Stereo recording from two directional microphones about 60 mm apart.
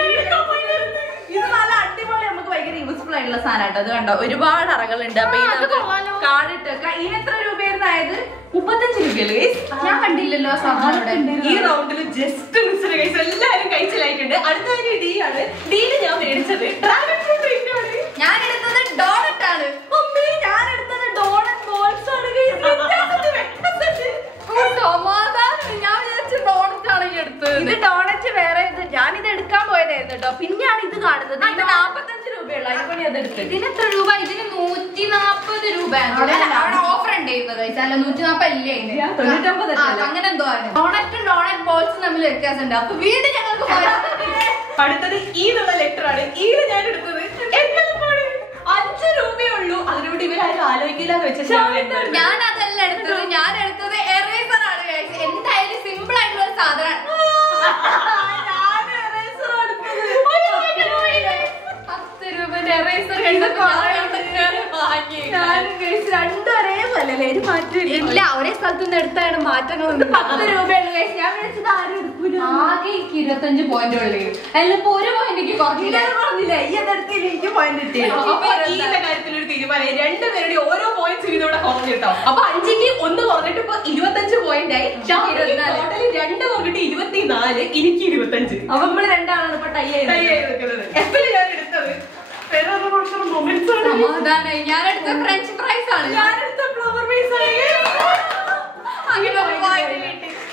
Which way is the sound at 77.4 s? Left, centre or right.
Centre.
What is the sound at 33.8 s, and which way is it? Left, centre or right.
A woman's voice, centre.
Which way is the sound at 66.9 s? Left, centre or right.
Centre.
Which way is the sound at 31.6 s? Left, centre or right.
Centre.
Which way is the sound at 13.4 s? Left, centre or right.
Centre.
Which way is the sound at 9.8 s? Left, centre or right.
Centre.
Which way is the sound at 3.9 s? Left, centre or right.
Centre.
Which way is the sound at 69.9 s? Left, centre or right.
Centre.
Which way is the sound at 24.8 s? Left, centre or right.
Right.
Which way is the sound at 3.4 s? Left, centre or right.
Centre.